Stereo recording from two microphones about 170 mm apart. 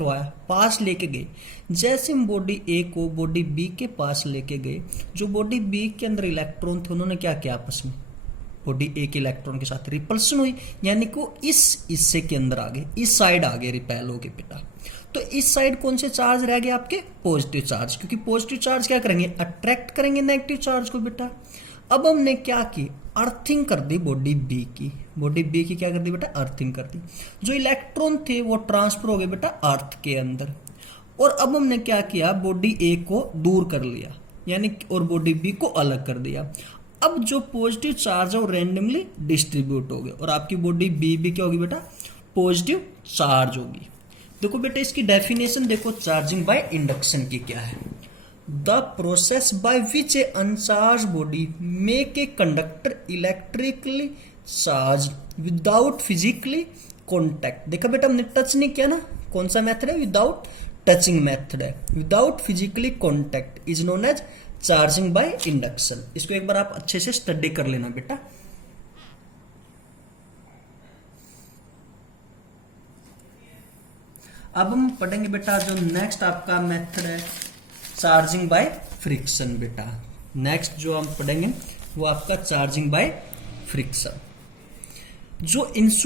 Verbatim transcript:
पास लेके गए। जैसे हम बॉडी ए को बॉडी बी के पास लेके गए, जो बॉडी बी के अंदर इलेक्ट्रॉन थे उन्होंने क्या किया, आपस में बॉडी ए के इलेक्ट्रॉन के साथ रिपल्शन हुई, यानी कि वो इस हिस्से के अंदर आ गए, इस साइड आ गए, रिपेल हो गए बेटा। तो इस साइड कौन से चार्ज रह गए आपके, पॉजिटिव चार्ज, क्योंकि पॉजिटिव चार्ज क्या करेंगे, अट्रैक्ट करेंगे नेगेटिव चार्ज को बेटा। अब हमने क्या की, अर्थिंग कर दी बॉडी बी की, बॉडी बी की क्या कर दी बेटा, अर्थिंग कर दी। जो इलेक्ट्रॉन थे वो ट्रांसफर हो गए बेटा अर्थ के अंदर। और अब हमने क्या किया, बॉडी ए को दूर कर लिया, यानी और बॉडी बी को अलग कर दिया। अब जो पॉजिटिव चार्ज है वो रैंडमली डिस्ट्रीब्यूट हो गए और आपकी बॉडी बी भी क्या होगी बेटा, पॉजिटिव चार्ज होगी। देखो बेटा इसकी डेफिनेशन देखो, चार्जिंग बाय इंडक्शन की क्या है, the process by which A uncharged body make a conductor electrically charge without physically contact. देखा बेटा हमने टच नहीं किया ना, कौन सा मेथड है, विदाउट टचिंग मेथड है, without physically contact is known as charging by induction. इसको एक बार आप अच्छे से स्टडी कर लेना बेटा। अब हम पढ़ेंगे बेटा जो नेक्स्ट आपका मेथड है चार्जिंग बाय फ्रिक्शन बेटा। नेक्स्ट जो हम पढ़ेंगे वो आपका चार्जिंग बाय फ्रिक्शन। जो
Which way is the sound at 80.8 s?
45° right (ahead or behind).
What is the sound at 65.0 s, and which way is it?
Speech, 60° right (ahead or behind).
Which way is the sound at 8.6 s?
50° right (ahead or behind).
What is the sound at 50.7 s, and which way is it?
Speech, 75° right (ahead or behind).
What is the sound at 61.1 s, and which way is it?
Speech, 55° right (ahead or behind).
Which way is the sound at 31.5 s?
50° right (ahead or behind).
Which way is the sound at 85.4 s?
60° right (ahead or behind).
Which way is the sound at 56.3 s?
55° right (ahead or behind).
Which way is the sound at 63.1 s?
55° right (ahead or behind).